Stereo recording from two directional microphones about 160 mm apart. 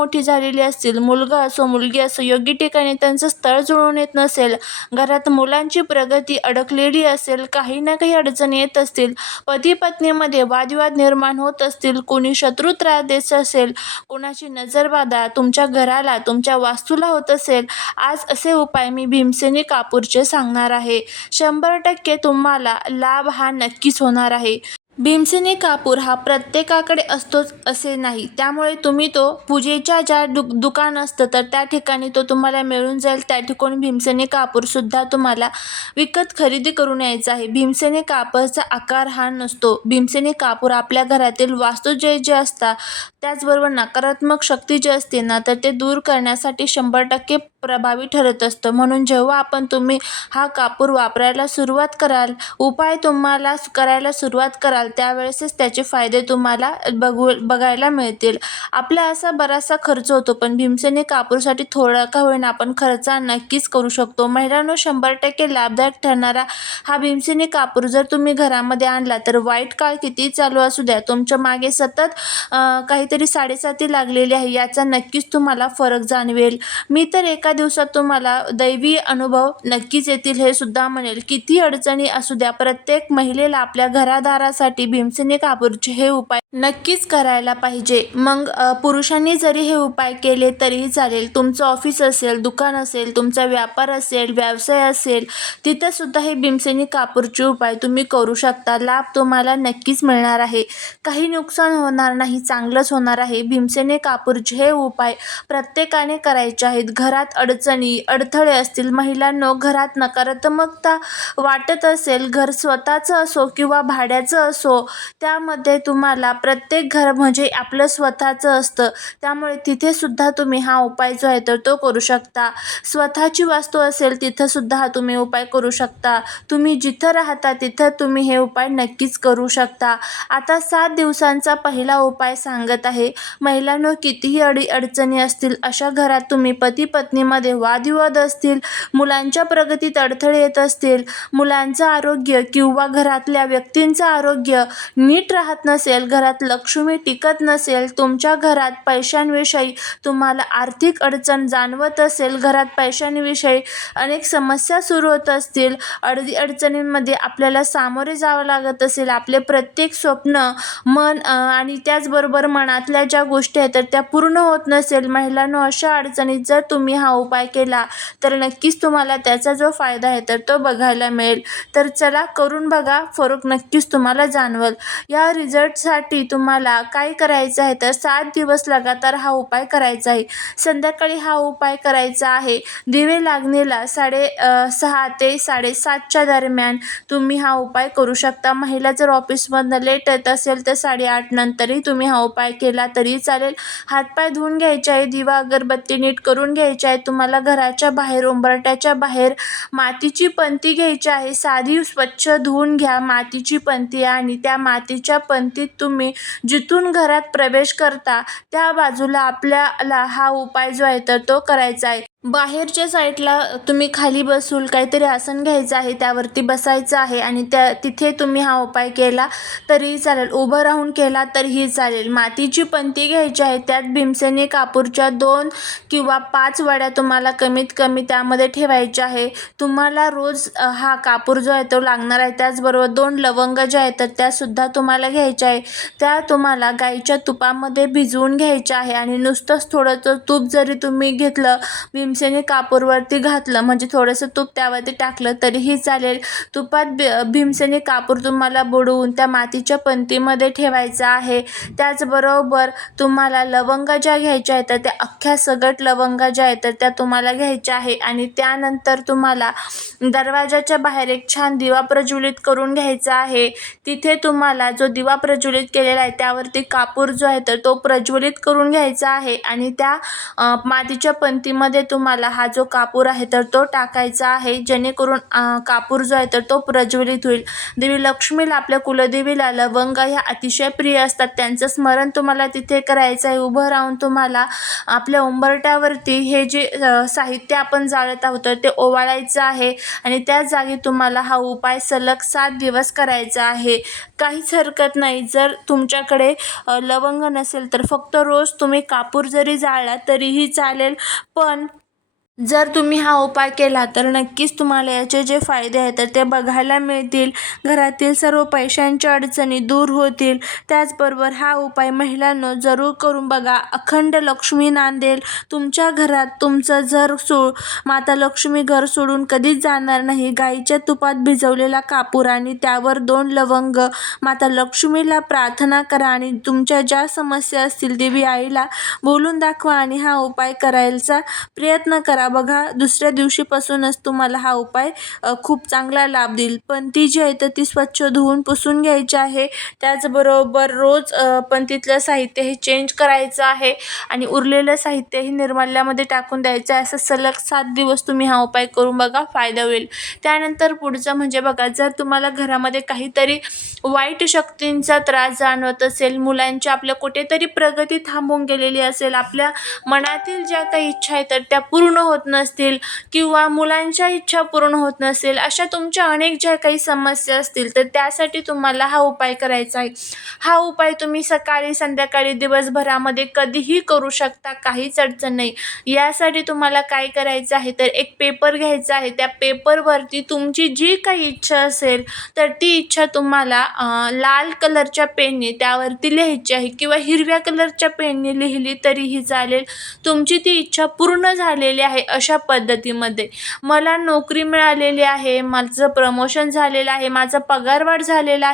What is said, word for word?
मोठी झालेली असतील, मुलगा असो मुलगी असो योग्य ठिकाणी त्यांचं स्थळ जुळून येत नसेल, घरात मुलांची प्रगती अडकलेली असेल, काही ना काही अडचणी येत असतील, पती पत्नीमध्ये वादविवाद निर्माण होत असतील, कोणी शत्रू त्रास देत असेल, कोणाची नजरबाधा तुमच्या घराला तुमच्या वास्तूला होत असेल, आज असे उपाय मी भीमसेनी कापूरचे सांगणार आहे. शंभर टक्के तुम्हाला लाभ हा नक्कीच होणार आहे. भीमसेनी कापूर हा प्रत्येकाकडे असतोच असे नाही, त्यामुळे तुम्ही तो पूजेच्या ज्या दु दुकान असतं तर त्या ठिकाणी तो तुम्हाला मिळून जाईल. त्या ठिकाणी भीमसेनी कापूरसुद्धा तुम्हाला विकत खरेदी करून यायचा आहे. भीमसेनी कापूरचा आकार हा नसतो. भीमसेनी कापूर आपल्या घरातील वास्तू जे जे असतात त्याचबरोबर नकारात्मक शक्ती जी असते ना तर ते दूर करण्यासाठी शंभर टक्के प्रभावी ठरत असतं. म्हणून जेव्हा आपण तुम्ही हा कापूर वापरायला सुरुवात कराल, उपाय तुम्हाला करायला सुरुवात कराल त्यावेळेसच त्याचे फायदे तुम्हाला बघू बघायला मिळतील. आपला असा बराचसा खर्च होतो पण भीमसेनी कापूरसाठी थोडा का होईना आपण खर्च नक्कीच करू शकतो. महिलांनो, शंभर टक्के लाभदायक ठरणारा हा भीमसेनी कापूर जर तुम्ही घरामध्ये आणला तर वाईट काळ किती चालू असू द्या, तुमच्या मागे सतत काहीतरी साडेसाती लागलेली आहे याचा नक्कीच तुम्हाला फरक जाणवेल. मी तर एका दिवसात तुम्हाला दैवी अनुभव नक्कीच येतील हे सुद्धा म्हणेल. किती अडचणी असू द्या, प्रत्येक महिलेला आपल्या घरादारासाठी भीमसेनी कापूरचे हे उपाय नक्कीच करायला पाहिजे. मग पुरुषांनी जरी हे उपाय केले तरीही चालेल. तुमचं ऑफिस असेल, दुकान असेल, तुमचा व्यापार असेल, व्यवसाय असेल, तिथं सुद्धा हे भीमसेनी कापूरचे उपाय तुम्ही करू शकता. लाभ तुम्हाला नक्कीच मिळणार आहे. काही नुकसान होणार नाही, चांगलंच होणार आहे. भीमसेनी कापूरचे हे उपाय प्रत्येकाने करायचे आहेत. घरात अडचणी अडथळे असतील, महिलांनो घरात नकारात्मकता वाटत असेल, घर स्वतःचं असो किंवा भाड्याचं असो, त्यामध्ये तुम्हाला प्रत्येक घर म्हणजे आपलं स्वतःचं असतं, त्यामुळे तिथे सुद्धा तुम्ही हा उपाय जो आहे तर तो करू शकता. स्वतःची वास्तू असेल तिथं सुद्धा हा तुम्ही उपाय करू शकता. तुम्ही जिथं राहता तिथं तुम्ही हे उपाय नक्कीच करू शकता. आता सात दिवसांचा पहिला उपाय सांगत आहे. महिलांनो, कितीही अडी अडचणी असतील अशा घरात तुम्ही पती पत्नीमध्ये वादविवाद असतील, मुलांच्या प्रगतीत अडथळे येत असतील, मुलांचं आरोग्य किंवा घरातल्या व्यक्तींचं आरोग्य नीट राहत नसेल, घरात लक्ष्मी टिकत नसेल, तुमच्या घरात पैशांविषयी तुम्हाला आर्थिक अडचण जाणवत असेल, घरात पैशांविषयी अनेक समस्या सुरू होत असतील, अडी अडचणींमध्ये आपल्याला सामोरे जावं लागत असेल, आपले प्रत्येक स्वप्न मन आणि त्याचबरोबर मनातल्या ज्या गोष्टी आहेत तर त्या पूर्ण होत नसेल, महिलांनो अशा अडचणीत जर तुम्ही हा उपाय केला तर नक्कीच तुम्हाला त्याचा जो फायदा आहे तर तो बघायला मिळेल. तर चला करून बघा, फरक नक्कीच तुम्हाला जाणवेल. या रिझल्टसाठी तुम्हाला काय करायचं आहे तर सात दिवस लगातार हा उपाय करायचा आहे. संध्याकाळी हा उपाय करायचा आहे. दिवे लागणीला साडे सहा ते साडेसातच्या दरम्यान तुम्ही हा उपाय करू शकता. महिला जर ऑफिसमधनं लेट येत असेल तर साडेआठ नंतरही तुम्ही हा उपाय केला तरी चालेल. हातपाय धुवून घ्यायचे आहे, दिवा अगरबत्ती नीट करून घ्यायची आहे. तुम्हाला घराच्या बाहेर उंबरट्याच्या बाहेर मातीची पंती घ्यायची आहे. साधी स्वच्छ धुवून घ्या मातीची पंती आणि त्या मातीच्या पंतीत तुम्ही जिथून घरात प्रवेश करता त्या बाजूला आपल्याला हा उपाय जो आहे तर तो करायचा आहे. बाहेरच्या साईडला तुम्ही खाली बसून काहीतरी आसन घ्यायचं आहे, त्यावरती बसायचं आहे आणि त्या तिथे तुम्ही हा उपाय केला तरीही चालेल, उभं राहून केला तरीही चालेल. मातीची पंती घ्यायची आहे, त्यात भीमसेनी कापूरच्या दोन किंवा पाच वड्या तुम्हाला कमीत कमी त्यामध्ये ठेवायच्या आहे. तुम्हाला रोज हा कापूर जो आहे तो लागणार आहे. त्याचबरोबर दोन लवंग ज्या आहेत तर त्यासुद्धा तुम्हाला घ्यायच्या आहे. त्या तुम्हाला गाईच्या तुपामध्ये भिजवून घ्यायच्या आहे आणि नुसतंच थोडंसं तूप जरी तुम्ही घेतलं, भीमसेनी कापूरवरती घातलं म्हणजे थोडंसं तूप त्यावरती टाकलं तरीही चालेल. तुपात भीमसेनी कापूर तुम्हाला बुडवून त्या मातीच्या पंतीमध्ये ठेवायचं आहे. त्याचबरोबर तुम्हाला लवंगा ज्या घ्यायच्या आहेत तर त्या अख्ख्या सगट लवंगा ज्या आहेत तर त्या तुम्हाला घ्यायच्या आहे आणि त्यानंतर तुम्हाला दरवाजाच्या बाहेर एक छान दिवा प्रज्वलित करून घ्यायचा आहे. तिथे तुम्हाला जो दिवा प्रज्वलित केलेला आहे त्यावरती कापूर जो आहे तर तो प्रज्वलित करून घ्यायचा आहे आणि त्या मातीच्या पंतीमध्ये तुम्हाला हा जो कापूर आहे तर तो टाकायचा आहे, जेणेकरून कापूर जो आहे तर तो प्रज्वलित होईल. देवी लक्ष्मीला, आपल्या कुलदेवीला लवंगा ह्या अतिशय प्रिय असतात. त्यांचं स्मरण तुम्हाला तिथे करायचं आहे. उभं राहून तुम्हाला आपल्या उंबरट्यावरती हे जे साहित्य आपण जाळत आहोत तर ते ओवाळायचं आहे आणि त्या जागी तुम्हाला हा उपाय सलग सात दिवस करायचा आहे. काहीच हरकत नाही जर तुमच्याकडे लवंग नसेल तर फक्त रोज तुम्ही कापूर जरी जाळला तरीही चालेल. पण जर तुम्ही हा उपाय केला तर नक्कीच तुम्हाला याचे जे फायदे आहेत तर ते बघायला मिळतील. घरातील सर्व पैशांच्या अडचणी दूर होतील. त्याचबरोबर हा उपाय महिलांनो जरूर करून बघा. अखंड लक्ष्मी नांदेल तुमच्या घरात. तुमचं घर सो माता लक्ष्मी घर सोडून कधीच जाणार नाही. गाईच्या तुपात भिजवलेला कापूर आणि त्यावर दोन लवंग, माता लक्ष्मीला प्रार्थना करा आणि तुमच्या ज्या समस्या असतील देवी आईला बोलून दाखवा आणि हा उपाय करायचा प्रयत्न करा. बघा दुसऱ्या दिवशीपासूनच तुम्हाला हा उपाय खूप चांगला लाभ देईल. पंती जी आहे तर ती स्वच्छ धुवून पुसून घ्यायची आहे. त्याचबरोबर रोज पंतीतलं साहित्य हे चेंज करायचं आहे आणि उरलेलं साहित्य हे निर्माल्यामध्ये टाकून द्यायचं आहे. असं सलग सात दिवस तुम्ही हा उपाय करून बघा, फायदा होईल. त्यानंतर पुढचं म्हणजे बघा, जर तुम्हाला घरामध्ये काहीतरी वाईट शक्तींचा त्रास जाणवत असेल, मुलांची आपल्या कुठेतरी प्रगती थांबून गेलेली असेल, आपल्या मनातील ज्या काही इच्छा आहेत तर त्या पूर्ण होत नसतील किंवा मुलांच्या इच्छा पूर्ण होत नसेल, अशा तुमच्या अनेक ज्या काही समस्या असतील तर त्यासाठी तुम्हाला हा उपाय करायचा आहे. हा उपाय तुम्ही सकाळी, संध्याकाळी, दिवसभरामध्ये कधीही करू शकता, काहीच अडचण नाही. यासाठी तुम्हाला काय करायचं आहे तर एक पेपर घ्यायचा आहे. त्या पेपरवरती तुमची जी काही इच्छा असेल तर ती इच्छा तुम्हाला लाल कलरच्या पेनने त्यावरती लिहायची आहे किंवा हिरव्या कलरच्या पेनने लिहिली तरीही चालेल. तुमची ती इच्छा पूर्ण झालेली आहे अशा पद्धतीमध्ये. मला नोकरी मिळालेली आहे, माझं प्रमोशन झालेलं आहे, माझा पगारवाढ झालेला आहे,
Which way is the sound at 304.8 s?
50° left (ahead or behind).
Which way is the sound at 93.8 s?
35° left (ahead or behind).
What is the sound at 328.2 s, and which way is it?
A woman's voice, 30° left (ahead or behind).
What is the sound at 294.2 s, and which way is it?
A woman's voice, 30° left (ahead or behind).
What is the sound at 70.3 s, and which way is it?
A woman's voice, 30° left (ahead or behind).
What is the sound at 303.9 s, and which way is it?
A woman's voice, 45° left (ahead or behind).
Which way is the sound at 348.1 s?
10° left (ahead or behind).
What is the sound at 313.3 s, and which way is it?
Speech, 40° left (ahead or behind).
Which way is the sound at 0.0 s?
45° left (ahead or behind).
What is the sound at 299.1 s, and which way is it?
A woman's voice, 55° left (ahead or behind).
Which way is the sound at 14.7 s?
45° left (ahead or behind).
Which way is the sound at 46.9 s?
35° left (ahead or behind).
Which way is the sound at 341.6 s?
5° left (ahead or behind).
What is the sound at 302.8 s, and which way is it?
A woman's voice, 5° left (ahead or behind).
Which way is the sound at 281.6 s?
15° left (ahead or behind).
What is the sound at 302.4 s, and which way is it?
A woman's voice, 20° left (ahead or behind).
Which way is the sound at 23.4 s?
40° left (ahead or behind).